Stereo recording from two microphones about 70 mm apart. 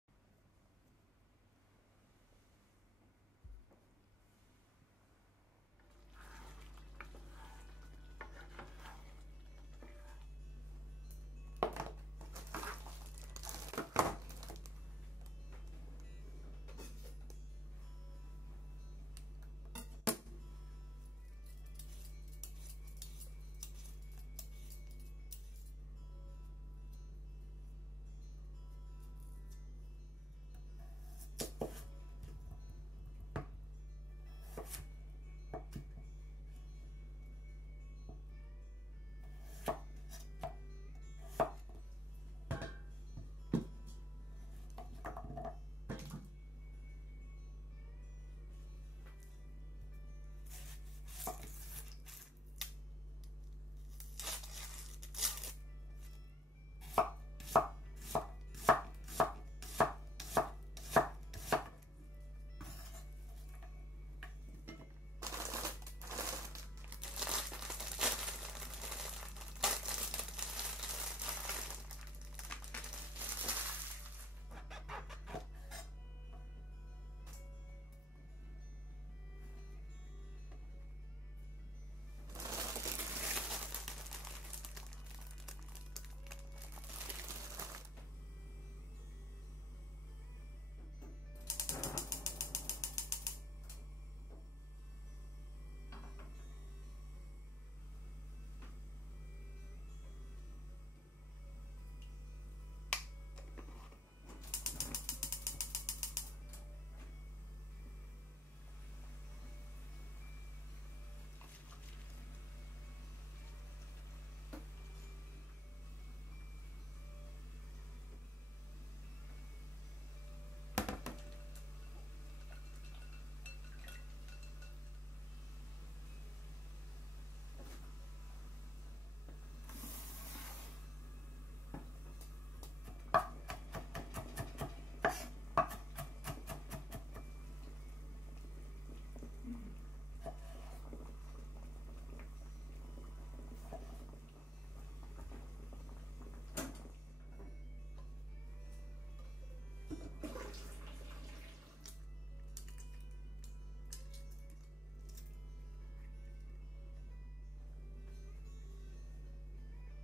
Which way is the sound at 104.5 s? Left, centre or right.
Left.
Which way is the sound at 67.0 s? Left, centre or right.
Centre.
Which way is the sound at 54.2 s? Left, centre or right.
Centre.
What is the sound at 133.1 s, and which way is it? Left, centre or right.
Chopping, centre.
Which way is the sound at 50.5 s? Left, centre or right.
Centre.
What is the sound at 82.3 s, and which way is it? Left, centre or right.
Crushing, right.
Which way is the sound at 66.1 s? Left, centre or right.
Right.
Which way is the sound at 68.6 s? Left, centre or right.
Centre.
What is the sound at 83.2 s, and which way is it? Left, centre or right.
Crumpling, centre.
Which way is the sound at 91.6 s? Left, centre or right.
Left.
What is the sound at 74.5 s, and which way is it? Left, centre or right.
Chicken, centre.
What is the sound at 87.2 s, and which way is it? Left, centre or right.
Water, right.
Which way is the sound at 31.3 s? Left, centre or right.
Centre.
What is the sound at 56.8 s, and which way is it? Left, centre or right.
Chopping, centre.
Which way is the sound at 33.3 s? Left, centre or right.
Centre.